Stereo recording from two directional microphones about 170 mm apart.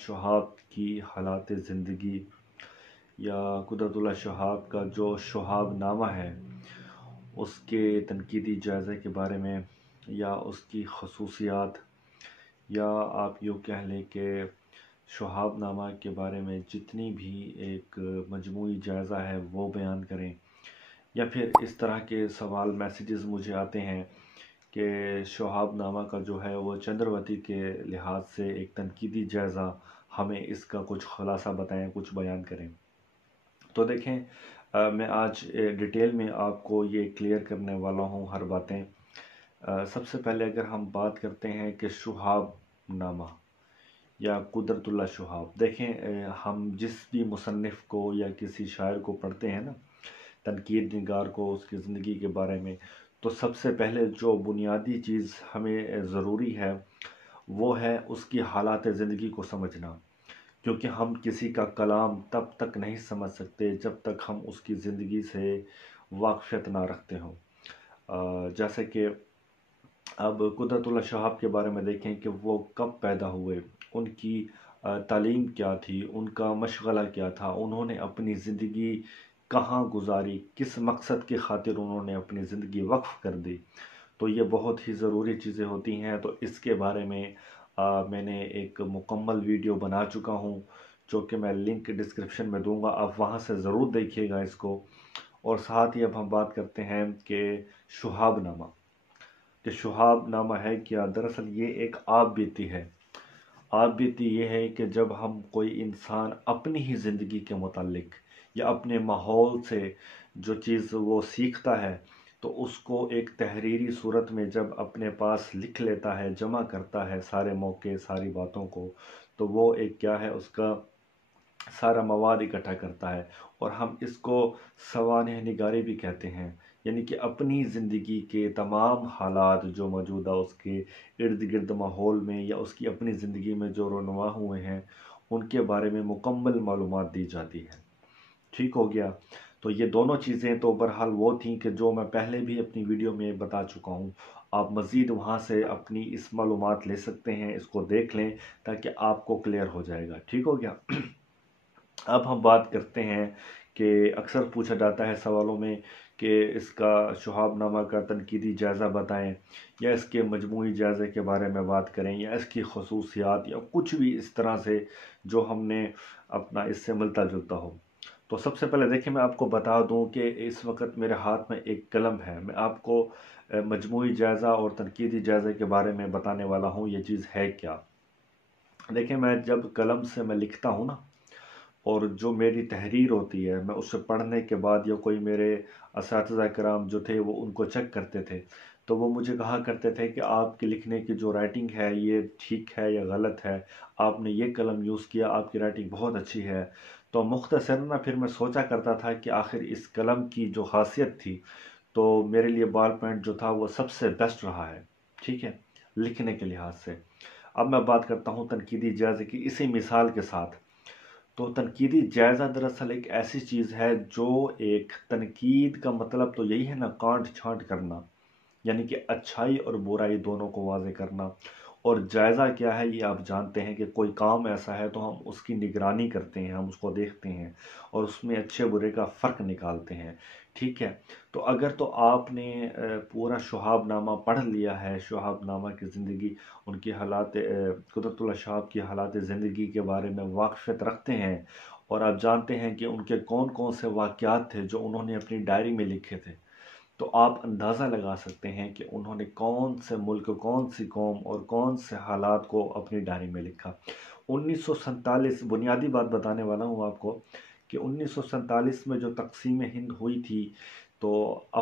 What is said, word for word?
शहाब की हालात ज़िंदगी या कुदरतुल्लाह शहाब का जो शहाब नामा है उसके तनकीदी जायज़े के बारे में या उसकी खसूसियात या आप यूँ कह लें कि शहाब नामा के बारे में जितनी भी एक मजमूई जायज़ा है वो बयान करें। या फिर इस तरह के सवाल मैसेजेस मुझे आते हैं कि शहाब नामा का जो है वो चंद्रवती के लिहाज से एक तनकीदी जायज़ा, हमें इसका कुछ खुलासा बताएं, कुछ बयान करें। तो देखें, आ, मैं आज डिटेल में आपको ये क्लियर करने वाला हूँ हर बातें। आ, सबसे पहले अगर हम बात करते हैं कि शहाब नामा या कुदरतुल्लाह शहाब, देखें हम जिस भी मुसन्निफ़ को या किसी शायर को पढ़ते हैं ना, तनकीद निगार को उसकी ज़िंदगी के बारे में, तो सबसे पहले जो बुनियादी चीज़ हमें ज़रूरी है वो है उसकी हालात ज़िंदगी को समझना, क्योंकि हम किसी का कलाम तब तक नहीं समझ सकते जब तक हम उसकी ज़िंदगी से वाक़फ़ियत ना रखते हों। जैसे कि अब कुदरतुल्लाह शहाब के बारे में देखें कि वो कब पैदा हुए, उनकी तालीम क्या थी, उनका मशगला क्या था, उन्होंने अपनी ज़िंदगी कहाँ गुजारी, किस मकसद के खातिर उन्होंने अपनी ज़िंदगी वक्फ़ कर दी। तो ये बहुत ही ज़रूरी चीज़ें होती हैं। तो इसके बारे में आ, मैंने एक मुकम्मल वीडियो बना चुका हूँ जो कि मैं लिंक डिस्क्रिप्शन में दूंगा, आप वहाँ से ज़रूर देखिएगा इसको। और साथ ही अब हम बात करते हैं कि शहाब नामा, कि शहाब नामा है क्या। दरअसल ये एक आप बीती है। आप बीती ये है कि जब हम कोई इंसान अपनी ही ज़िंदगी के मुतालिक या अपने माहौल से जो चीज़ वो सीखता है तो उसको एक तहरीरी सूरत में जब अपने पास लिख लेता है, जमा करता है सारे मौके, सारी बातों को, तो वो एक क्या है, उसका सारा मवाद इकट्ठा करता है। और हम इसको सवानेह निगारी भी कहते हैं, यानी कि अपनी ज़िंदगी के तमाम हालात जो मौजूदा उसके इर्द गिर्द माहौल में या उसकी अपनी ज़िंदगी में जो रोनुमा हुए हैं उनके बारे में मुकम्मल मालूमात दी जाती है। ठीक हो गया। तो ये दोनों चीज़ें तो बहरहाल वो थी कि जो मैं पहले भी अपनी वीडियो में बता चुका हूँ। आप मज़ीद वहाँ से अपनी इस मालूमात ले सकते हैं, इसको देख लें ताकि आपको क्लियर हो जाएगा। ठीक हो गया। अब हम बात करते हैं कि अक्सर पूछा जाता है सवालों में कि इसका शहाब नामा का तनकीदी जायज़ा बताएं या इसके मजमूई जायज़े के बारे में बात करें या इसकी खसूसियात या कुछ भी इस तरह से जो हमने अपना इससे मिलता जुलता हो। तो सबसे पहले देखिए, मैं आपको बता दूं कि इस वक्त मेरे हाथ में एक कलम है। मैं आपको मजमूई जायज़ा और तनकीदी जायज़े के बारे में बताने वाला हूं, ये चीज़ है क्या। देखिए, मैं जब कलम से मैं लिखता हूं ना, और जो मेरी तहरीर होती है मैं उसे पढ़ने के बाद या कोई मेरे असातिज़ा कराम जो थे वो उनको चेक करते थे, तो वो मुझे कहा करते थे कि आपके लिखने की जो राइटिंग है ये ठीक है या गलत है, आपने ये कलम यूज़ किया, आपकी राइटिंग बहुत अच्छी है। तो मुख्तसर ना फिर मैं सोचा करता था कि आखिर इस कलम की जो खासियत थी, तो मेरे लिए बॉल पॉइंट जो था वो सबसे बेस्ट रहा है, ठीक है, लिखने के लिहाज से। अब मैं बात करता हूँ तनकीदी जायज़े की इसी मिसाल के साथ। तो तनकीदी जायज़ा दरअसल एक ऐसी चीज़ है जो एक तनकीद का मतलब तो यही है ना, कांट छांट करना, यानी कि अच्छाई और बुराई दोनों को वाज़े करना। और जायज़ा क्या है ये आप जानते हैं कि कोई काम ऐसा है तो हम उसकी निगरानी करते हैं, हम उसको देखते हैं और उसमें अच्छे बुरे का फ़र्क निकालते हैं। ठीक है। तो अगर तो आपने पूरा शहाब नामा पढ़ लिया है, शहाब नामा की ज़िंदगी, उनकी हालात, कुदरतुल्लाह शहाब की हालात ज़िंदगी के बारे में वाक़फ़ियत रखते हैं और आप जानते हैं कि उनके कौन कौन से वाक़यात थे जो उन्होंने अपनी डायरी में लिखे थे, तो आप अंदाज़ा लगा सकते हैं कि उन्होंने कौन से मुल्क, कौन सी कौम और कौन से हालात को अपनी डायरी में लिखा। उन्नीस सौ सैंतालीस, बुनियादी बात बताने वाला हूँ आपको कि उन्नीस सौ सैंतालीस में जो तक़सीम हिंद हुई थी, तो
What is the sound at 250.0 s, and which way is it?
Speech, 20° left (ahead or behind).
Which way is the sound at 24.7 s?
15° left (ahead or behind).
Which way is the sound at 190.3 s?
15° left (ahead or behind).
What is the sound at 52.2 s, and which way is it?
Speech, 15° left (ahead or behind).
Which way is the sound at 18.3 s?
15° left (ahead or behind).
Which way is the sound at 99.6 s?
15° left (ahead or behind).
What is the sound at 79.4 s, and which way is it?
Speech, 15° left (ahead or behind).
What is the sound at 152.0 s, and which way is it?
Speech, 10° left (ahead or behind).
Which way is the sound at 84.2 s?
15° left (ahead or behind).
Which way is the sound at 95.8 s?
15° left (ahead or behind).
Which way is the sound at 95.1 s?
10° left (ahead or behind).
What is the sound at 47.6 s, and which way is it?
Speech, 15° left (ahead or behind).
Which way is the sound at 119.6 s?
15° left (ahead or behind).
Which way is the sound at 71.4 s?
15° left (ahead or behind).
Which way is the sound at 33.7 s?
15° left (ahead or behind).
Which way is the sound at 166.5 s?
15° left (ahead or behind).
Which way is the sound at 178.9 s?
15° left (ahead or behind).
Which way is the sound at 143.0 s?
10° left (ahead or behind).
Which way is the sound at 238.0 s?
15° left (ahead or behind).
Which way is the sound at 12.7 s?
15° left (ahead or behind).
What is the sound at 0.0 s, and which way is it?
Speech, 15° left (ahead or behind).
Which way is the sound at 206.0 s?
15° left (ahead or behind).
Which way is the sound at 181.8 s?
10° left (ahead or behind).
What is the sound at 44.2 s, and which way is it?
Speech, 15° left (ahead or behind).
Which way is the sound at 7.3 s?
15° left (ahead or behind).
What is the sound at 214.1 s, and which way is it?
Speech, 15° left (ahead or behind).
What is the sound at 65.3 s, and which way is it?
Speech, 15° left (ahead or behind).